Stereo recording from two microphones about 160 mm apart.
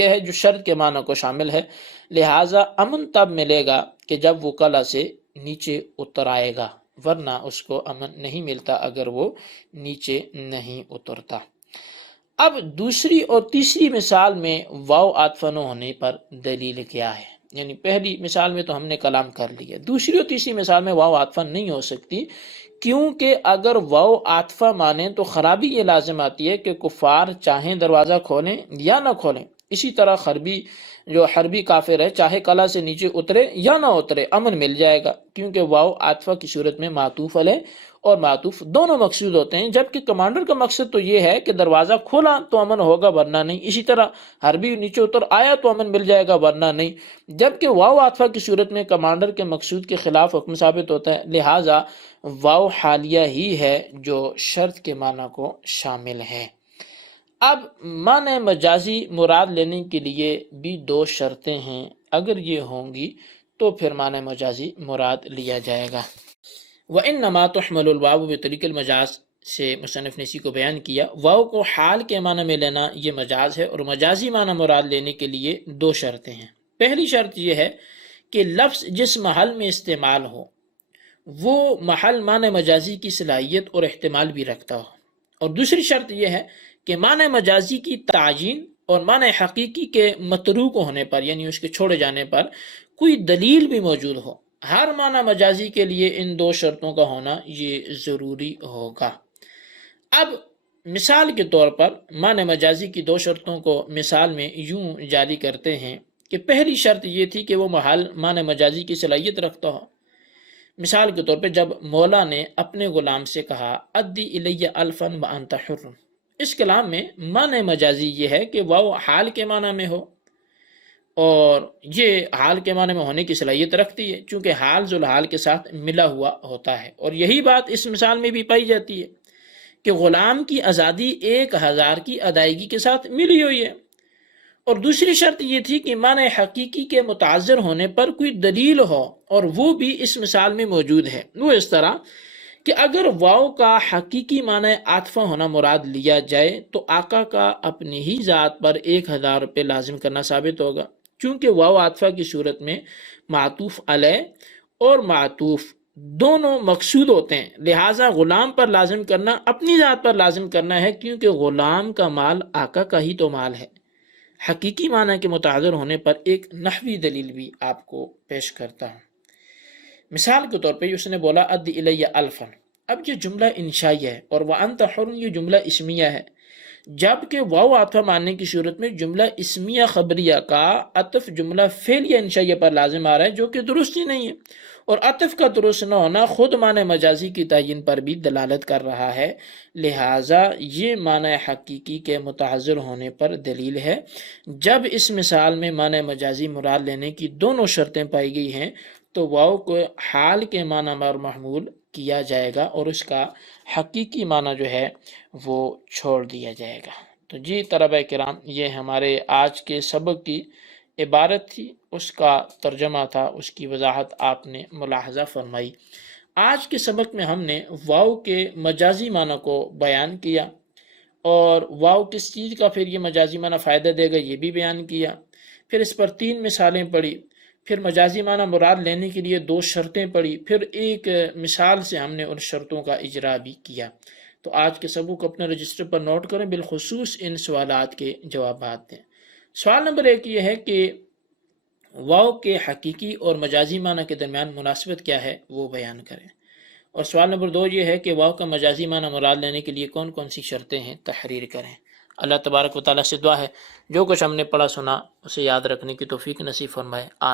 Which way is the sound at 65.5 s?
50° right (ahead or behind).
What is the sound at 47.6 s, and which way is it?
Speech, 25° right (ahead or behind).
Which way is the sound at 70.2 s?
55° right (ahead or behind).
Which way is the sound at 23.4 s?
20° right (ahead or behind).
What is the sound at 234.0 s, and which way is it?
Speech, 55° right (ahead or behind).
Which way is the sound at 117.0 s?
50° right (ahead or behind).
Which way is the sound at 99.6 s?
55° right (ahead or behind).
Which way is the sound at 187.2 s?
50° right (ahead or behind).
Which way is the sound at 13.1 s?
20° right (ahead or behind).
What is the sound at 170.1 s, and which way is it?
Speech, 55° right (ahead or behind).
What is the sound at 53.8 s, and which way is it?
Speech, 30° left (ahead or behind).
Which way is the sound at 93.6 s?
50° right (ahead or behind).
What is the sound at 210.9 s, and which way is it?
A man's voice, 45° right (ahead or behind).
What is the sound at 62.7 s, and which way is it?
Speech, 10° right (ahead or behind).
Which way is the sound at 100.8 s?
50° right (ahead or behind).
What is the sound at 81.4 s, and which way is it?
Speech, 55° right (ahead or behind).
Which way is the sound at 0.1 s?
20° right (ahead or behind).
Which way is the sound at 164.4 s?
55° right (ahead or behind).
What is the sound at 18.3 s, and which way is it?
Speech, 15° right (ahead or behind).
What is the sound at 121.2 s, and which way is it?
Speech, 55° right (ahead or behind).